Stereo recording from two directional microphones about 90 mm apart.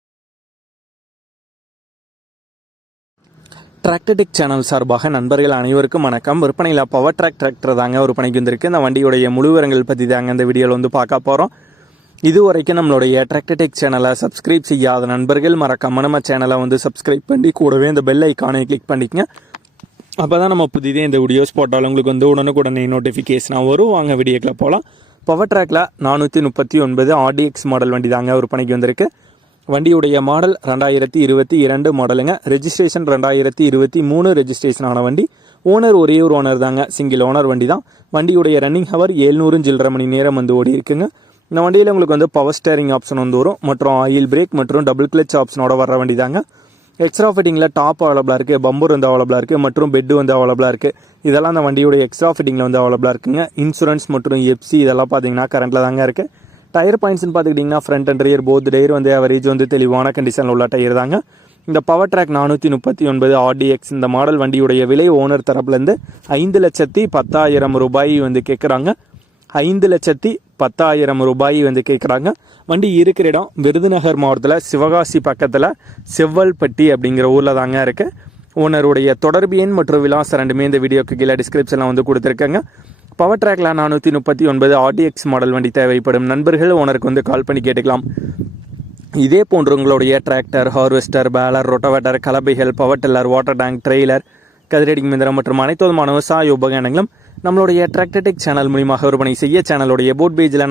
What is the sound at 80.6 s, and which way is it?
Speech, 30° right (ahead or behind).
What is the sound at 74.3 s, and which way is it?
Speech, 50° right (ahead or behind).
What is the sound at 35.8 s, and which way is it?
A man's voice, 65° right (ahead or behind).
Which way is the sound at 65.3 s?
50° right (ahead or behind).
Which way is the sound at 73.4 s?
85° right.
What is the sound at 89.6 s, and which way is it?
Speech, 40° right (ahead or behind).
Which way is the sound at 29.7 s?
90° right.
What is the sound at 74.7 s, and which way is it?
Speech, 35° right (ahead or behind).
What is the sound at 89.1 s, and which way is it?
Speech, 55° right (ahead or behind).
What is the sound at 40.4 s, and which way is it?
A man's voice, 50° right (ahead or behind).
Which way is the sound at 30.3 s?
65° right (ahead or behind).